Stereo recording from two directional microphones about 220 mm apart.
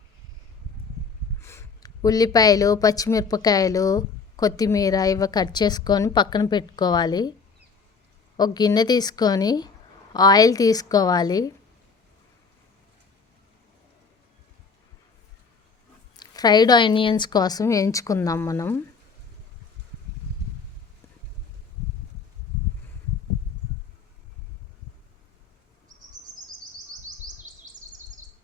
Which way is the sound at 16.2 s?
20° left (ahead or behind).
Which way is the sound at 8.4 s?
20° left (ahead or behind).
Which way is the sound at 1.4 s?
10° left (ahead or behind).